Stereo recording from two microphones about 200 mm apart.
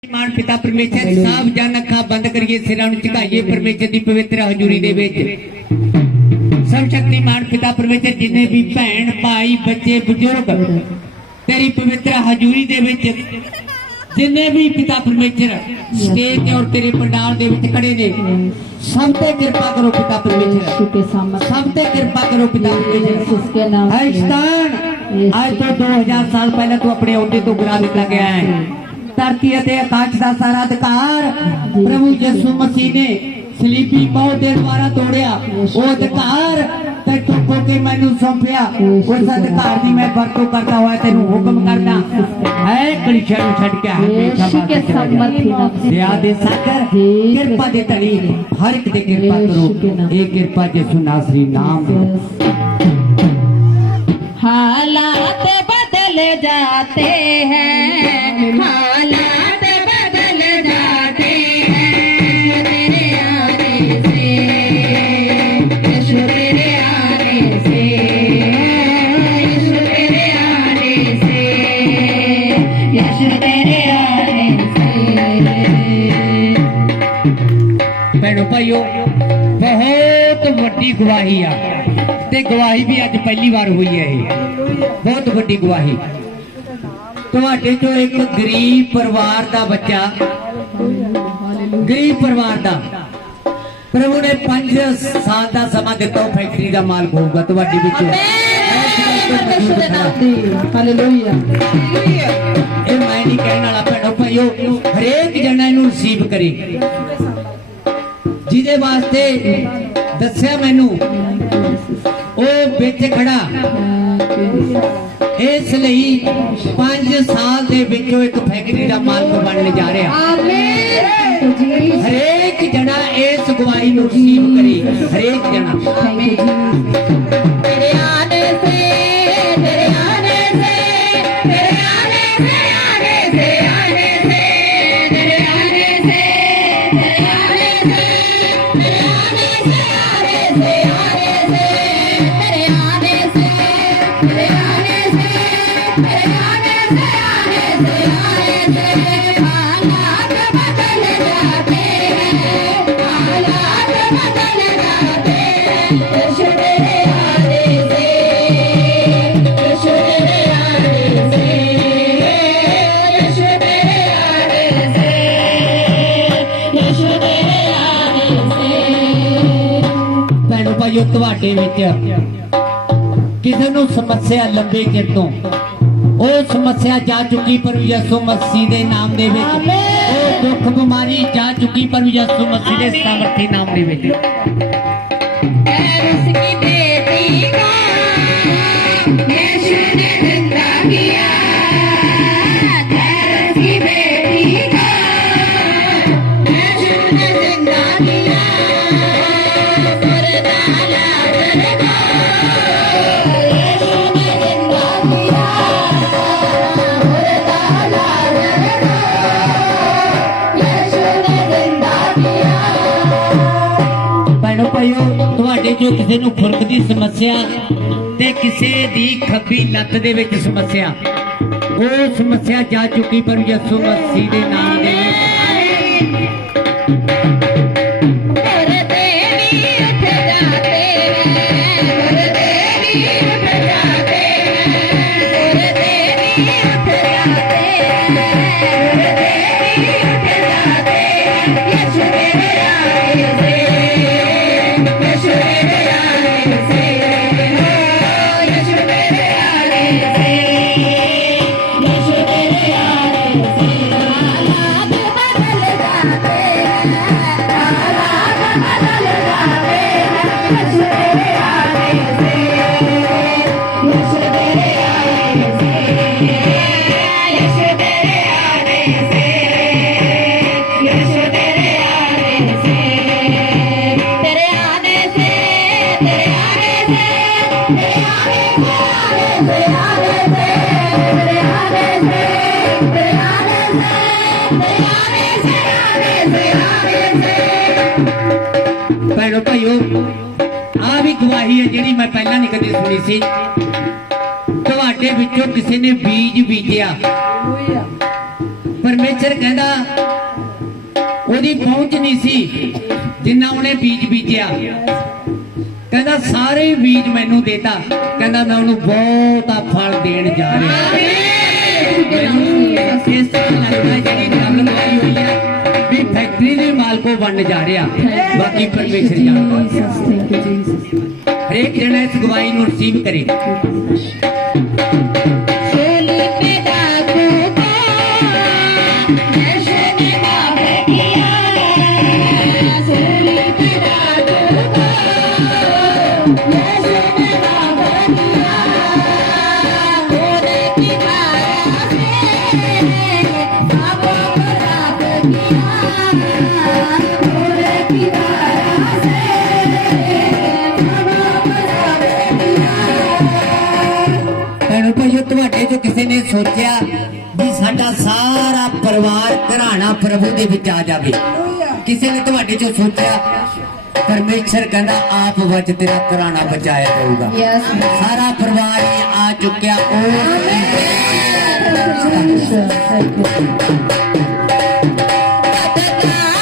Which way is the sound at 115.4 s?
55° left (ahead or behind).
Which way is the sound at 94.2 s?
50° left (ahead or behind).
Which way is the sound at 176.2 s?
20° left (ahead or behind).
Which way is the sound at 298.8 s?
55° left (ahead or behind).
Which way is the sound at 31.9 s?
20° right (ahead or behind).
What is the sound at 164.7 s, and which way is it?
Music, 45° left (ahead or behind).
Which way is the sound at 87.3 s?
50° left (ahead or behind).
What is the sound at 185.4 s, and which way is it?
Music, 50° left (ahead or behind).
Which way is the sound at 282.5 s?
15° left (ahead or behind).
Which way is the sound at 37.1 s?
20° right (ahead or behind).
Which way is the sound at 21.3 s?
20° left (ahead or behind).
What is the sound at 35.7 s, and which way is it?
Music, 20° right (ahead or behind).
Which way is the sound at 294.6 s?
55° left (ahead or behind).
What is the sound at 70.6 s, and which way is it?
Music, 50° left (ahead or behind).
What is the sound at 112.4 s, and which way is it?
A man's voice, 55° left (ahead or behind).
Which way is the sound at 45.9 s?
10° left (ahead or behind).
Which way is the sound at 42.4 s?
5° right (ahead or behind).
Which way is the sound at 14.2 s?
30° left (ahead or behind).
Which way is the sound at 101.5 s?
50° left (ahead or behind).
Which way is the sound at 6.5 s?
55° left (ahead or behind).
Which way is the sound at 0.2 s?
50° left (ahead or behind).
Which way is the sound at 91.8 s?
55° left (ahead or behind).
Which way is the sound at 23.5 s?
15° left (ahead or behind).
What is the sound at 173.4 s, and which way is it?
A man's voice, 20° left (ahead or behind).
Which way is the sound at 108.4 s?
55° left (ahead or behind).